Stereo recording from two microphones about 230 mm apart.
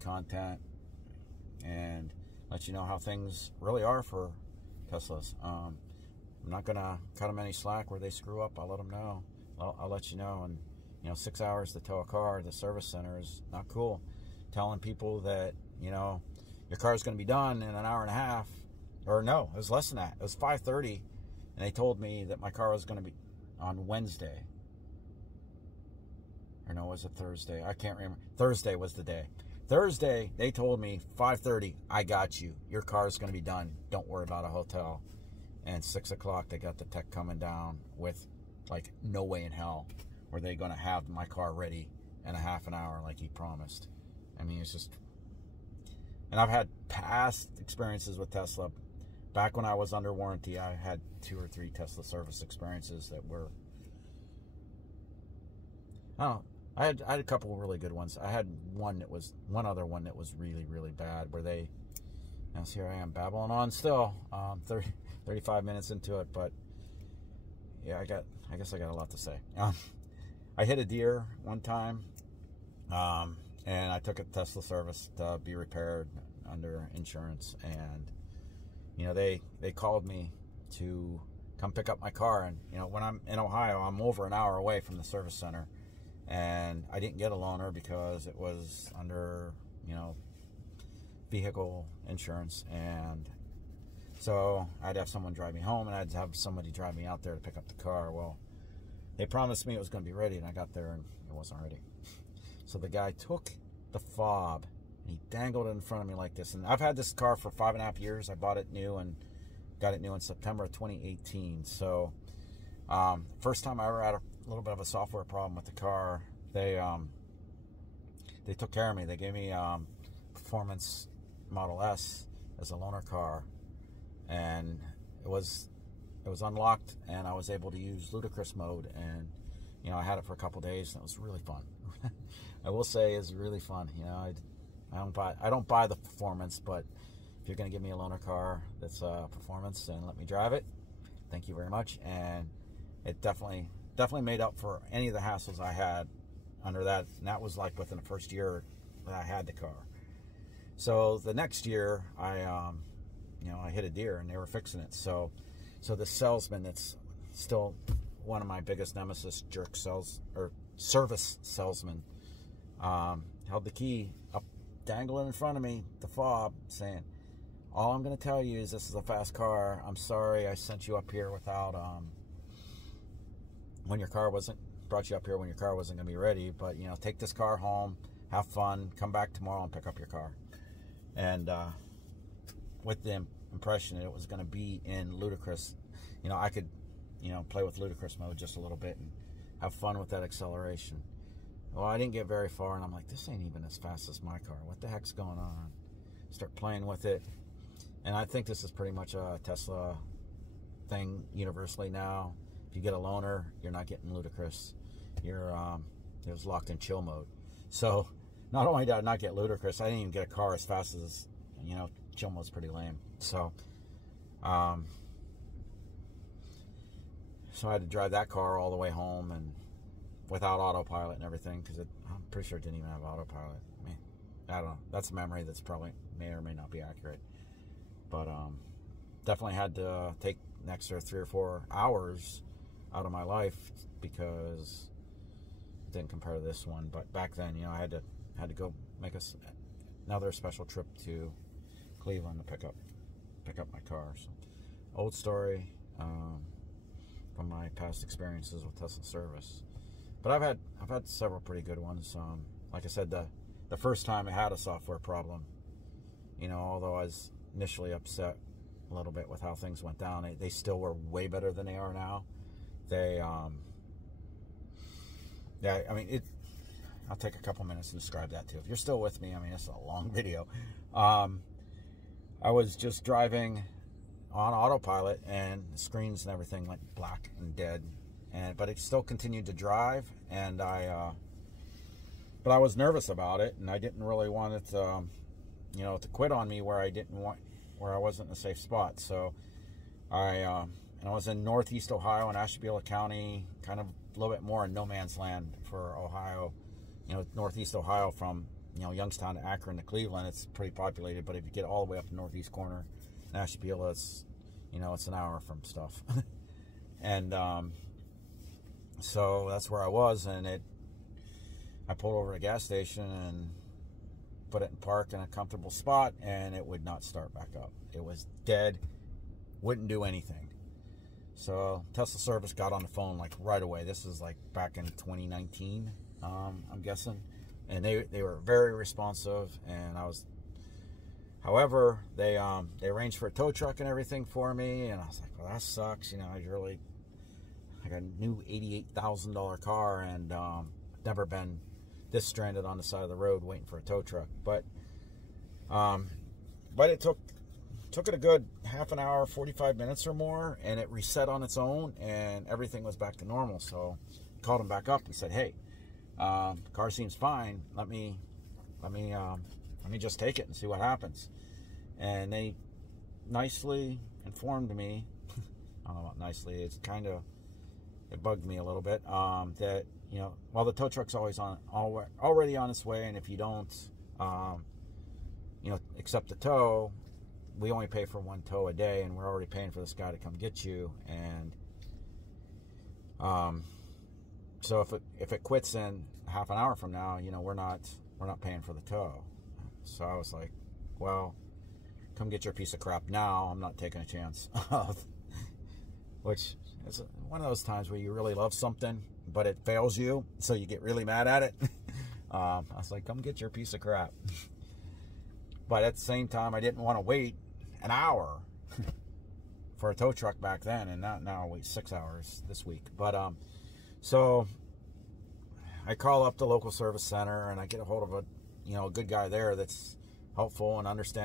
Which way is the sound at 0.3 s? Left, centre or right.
Centre.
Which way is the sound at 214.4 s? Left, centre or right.
Centre.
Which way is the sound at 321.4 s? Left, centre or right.
Centre.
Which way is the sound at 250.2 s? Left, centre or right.
Centre.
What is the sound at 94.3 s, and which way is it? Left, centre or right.
Speech, centre.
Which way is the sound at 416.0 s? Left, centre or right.
Centre.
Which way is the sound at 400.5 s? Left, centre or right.
Centre.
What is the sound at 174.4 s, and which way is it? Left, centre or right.
Speech, centre.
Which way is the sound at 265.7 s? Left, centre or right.
Centre.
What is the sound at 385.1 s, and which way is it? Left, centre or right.
Speech, centre.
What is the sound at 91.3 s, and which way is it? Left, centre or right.
Speech, centre.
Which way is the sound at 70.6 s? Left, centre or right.
Centre.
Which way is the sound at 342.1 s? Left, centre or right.
Centre.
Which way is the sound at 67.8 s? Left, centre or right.
Centre.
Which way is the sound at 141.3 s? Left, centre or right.
Centre.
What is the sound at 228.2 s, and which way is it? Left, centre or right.
Speech, centre.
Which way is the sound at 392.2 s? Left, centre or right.
Centre.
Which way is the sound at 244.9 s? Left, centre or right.
Centre.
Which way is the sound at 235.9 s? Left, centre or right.
Centre.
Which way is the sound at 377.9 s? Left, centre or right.
Centre.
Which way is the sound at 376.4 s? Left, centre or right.
Centre.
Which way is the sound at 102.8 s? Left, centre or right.
Centre.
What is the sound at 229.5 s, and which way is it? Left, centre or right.
Speech, centre.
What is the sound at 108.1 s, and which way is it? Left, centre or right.
Speech, centre.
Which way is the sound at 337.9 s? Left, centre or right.
Centre.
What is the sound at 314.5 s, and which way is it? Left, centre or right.
Speech, centre.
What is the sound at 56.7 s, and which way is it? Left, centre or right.
Speech, centre.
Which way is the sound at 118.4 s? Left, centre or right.
Centre.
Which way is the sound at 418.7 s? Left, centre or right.
Centre.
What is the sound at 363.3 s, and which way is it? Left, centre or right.
Speech, centre.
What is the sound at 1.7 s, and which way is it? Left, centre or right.
Speech, centre.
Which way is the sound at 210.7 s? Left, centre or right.
Centre.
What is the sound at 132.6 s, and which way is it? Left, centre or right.
Speech, centre.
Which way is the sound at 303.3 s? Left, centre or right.
Centre.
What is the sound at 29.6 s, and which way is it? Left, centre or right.
Speech, centre.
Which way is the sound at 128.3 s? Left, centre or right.
Centre.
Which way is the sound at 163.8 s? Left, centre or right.
Centre.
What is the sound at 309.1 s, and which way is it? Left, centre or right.
Speech, centre.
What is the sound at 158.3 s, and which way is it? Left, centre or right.
Speech, centre.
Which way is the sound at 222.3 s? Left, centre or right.
Centre.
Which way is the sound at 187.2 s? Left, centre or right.
Centre.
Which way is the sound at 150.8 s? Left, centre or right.
Centre.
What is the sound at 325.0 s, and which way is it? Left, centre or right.
Speech, centre.